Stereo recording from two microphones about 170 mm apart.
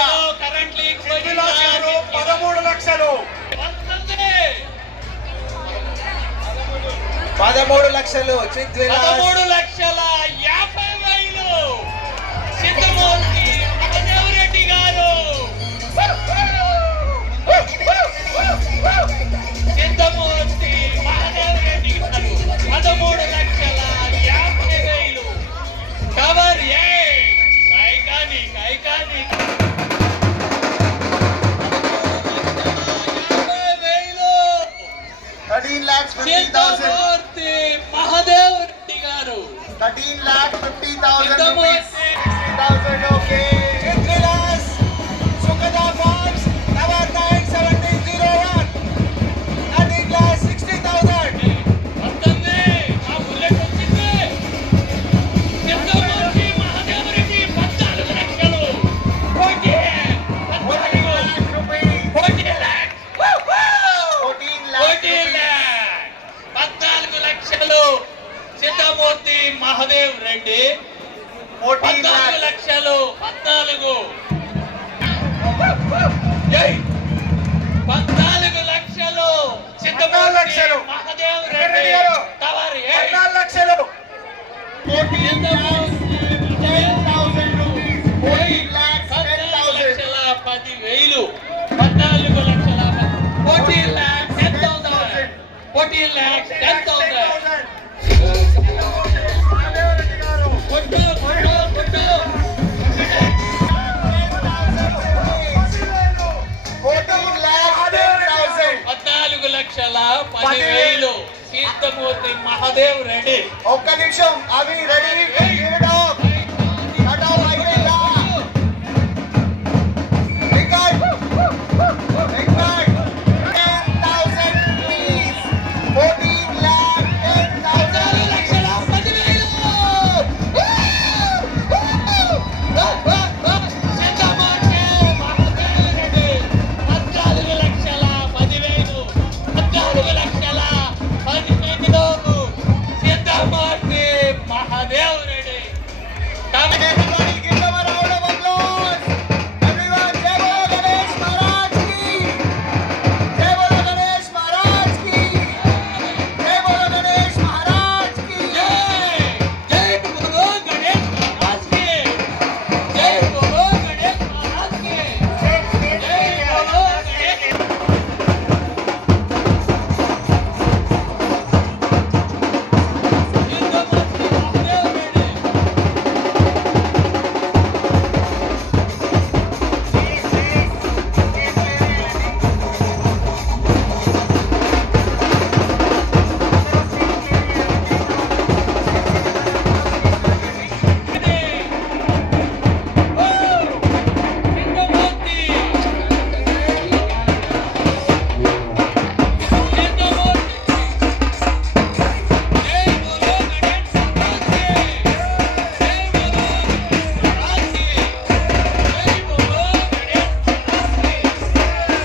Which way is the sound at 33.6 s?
90° right.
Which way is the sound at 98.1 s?
55° left (ahead or behind).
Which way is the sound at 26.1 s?
20° right (ahead or behind).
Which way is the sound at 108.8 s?
5° right (ahead or behind).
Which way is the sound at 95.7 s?
55° left (ahead or behind).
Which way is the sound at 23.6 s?
20° right (ahead or behind).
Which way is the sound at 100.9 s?
50° left (ahead or behind).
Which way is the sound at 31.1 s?
10° right (ahead or behind).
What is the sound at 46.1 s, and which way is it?
Music, centre (ahead or behind).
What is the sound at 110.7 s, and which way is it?
A man's voice, 5° right (ahead or behind).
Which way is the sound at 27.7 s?
20° right (ahead or behind).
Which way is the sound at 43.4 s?
Centre (ahead or behind).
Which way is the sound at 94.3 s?
60° left (ahead or behind).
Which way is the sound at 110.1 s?
Centre (ahead or behind).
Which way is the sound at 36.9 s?
55° left (ahead or behind).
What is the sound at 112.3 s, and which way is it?
A man's voice, 15° right (ahead or behind).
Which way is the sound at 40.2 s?
60° left (ahead or behind).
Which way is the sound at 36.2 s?
40° left (ahead or behind).